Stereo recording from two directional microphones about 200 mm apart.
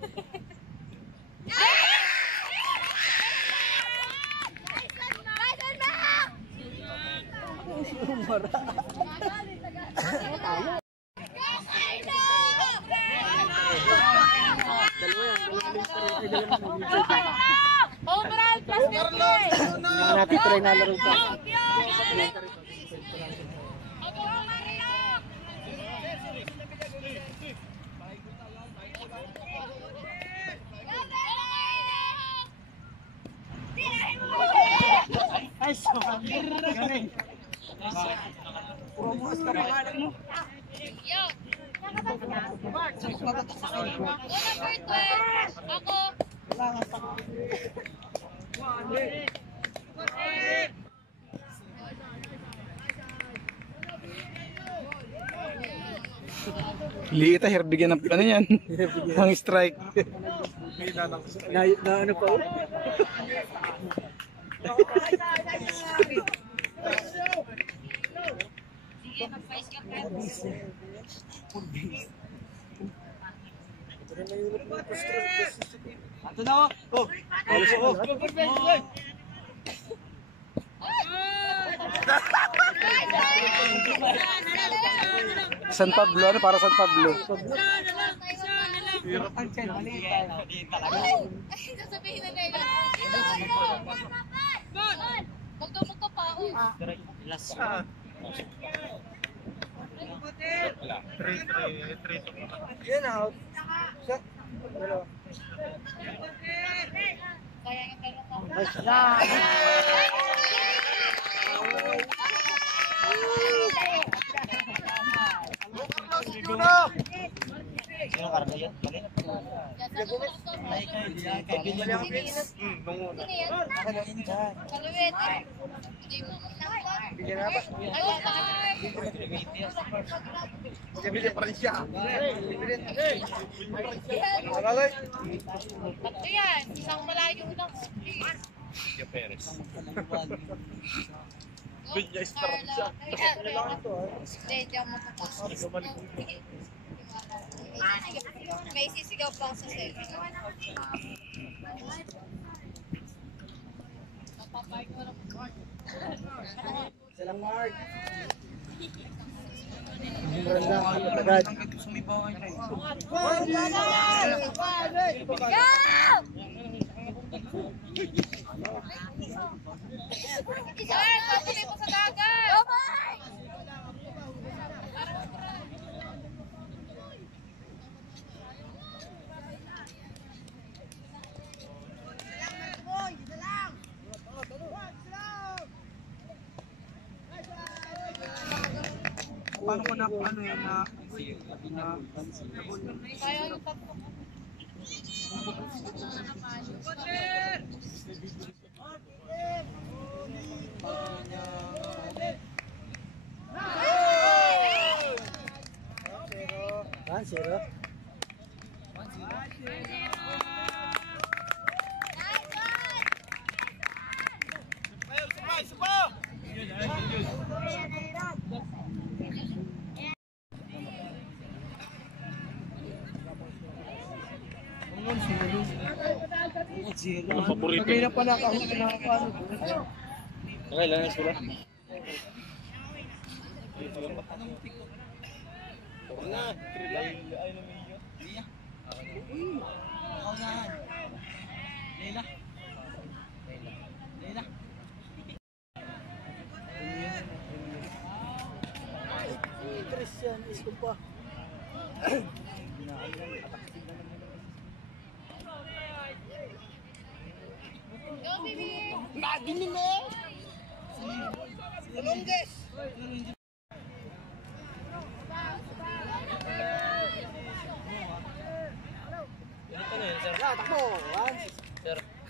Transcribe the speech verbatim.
Natin try na laro pa. Ay, so galing. Puro mo sa pangalan mo. Yo. Una per twelve. Ako. Kailangan pa. Liit ah, bigyan ng ano yan. Ang strike. Na, na ano pa? Sige, mag-face ka pa. Ato na ako. Oh, alis ako. San Pablo, ano para San Pablo? Sasabihin na nila. Huwag daw magkapao. Last one. Yan out. Shot. Dalawa. Kaya nga pero pa. Sino karga yan? Balik? Ay, kay Billiam Prince. Hmm, nung una. Kalawin dyan. Kalawin. Bigyan na ba? Ay, wala. Billiam pa rin siya. Billiam. Alaloy. Tatlo yan. Isang malayo lang. Kaya Perez. Billiam star siya. Ano lang ito? Hindi, hindi ako matapos. May sisigaw pa sa selfie. Papapay ko lang. Salam Mark. Branda, agad. Sir, patuloy po sa dagat. Paano ko na ano yan na kaya yung tatlo one zero Supay, supay! Ang paborito. Kaya na pala ako nakakano. Okay, lang na sila. Na, trila. Ay na medyo. Iya. Ako na. Leila. Leila. Leila. Christian Escobar. Go, baby! Naginin mo! Longges! Ito na yun, sir. Takbo! Sir.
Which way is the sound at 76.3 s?
50° left (ahead or behind).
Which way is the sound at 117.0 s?
45° left (ahead or behind).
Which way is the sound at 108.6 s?
50° left (ahead or behind).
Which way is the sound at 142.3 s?
45° left (ahead or behind).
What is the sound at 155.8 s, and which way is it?
Speech, 45° left (ahead or behind).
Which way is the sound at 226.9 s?
50° left (ahead or behind).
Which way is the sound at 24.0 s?
35° left (ahead or behind).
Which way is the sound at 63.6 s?
50° left (ahead or behind).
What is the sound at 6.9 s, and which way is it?
Vehicle, 25° left (ahead or behind).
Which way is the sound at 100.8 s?
25° left (ahead or behind).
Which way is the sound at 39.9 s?
35° left (ahead or behind).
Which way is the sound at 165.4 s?
50° left (ahead or behind).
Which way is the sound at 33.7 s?
35° left (ahead or behind).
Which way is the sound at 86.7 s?
50° left (ahead or behind).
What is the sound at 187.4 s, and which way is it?
Run, 15° left (ahead or behind).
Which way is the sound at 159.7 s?
55° left (ahead or behind).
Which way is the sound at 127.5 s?
45° left (ahead or behind).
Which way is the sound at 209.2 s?
50° left (ahead or behind).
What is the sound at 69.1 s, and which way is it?
Speech, 45° left (ahead or behind).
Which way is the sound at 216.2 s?
55° left (ahead or behind).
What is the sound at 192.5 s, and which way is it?
Speech, 55° left (ahead or behind).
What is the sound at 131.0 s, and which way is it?
A man's voice, 20° left (ahead or behind).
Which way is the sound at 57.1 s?
5° left (ahead or behind).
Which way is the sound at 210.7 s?
55° left (ahead or behind).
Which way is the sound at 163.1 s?
20° left (ahead or behind).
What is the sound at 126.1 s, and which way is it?
Vehicle, 45° left (ahead or behind).